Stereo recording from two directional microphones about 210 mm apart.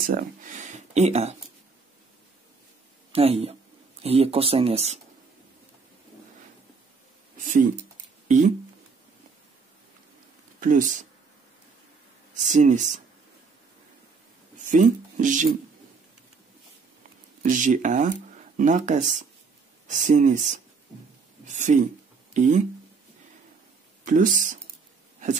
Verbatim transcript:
تساوي اي ان. ها هي هي كوسين اس في اي بلس سينيس في جي، جي ان ناقص سينيس في اي بلس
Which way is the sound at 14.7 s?
35° right (ahead or behind).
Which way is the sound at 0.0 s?
40° right (ahead or behind).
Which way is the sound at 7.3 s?
35° right (ahead or behind).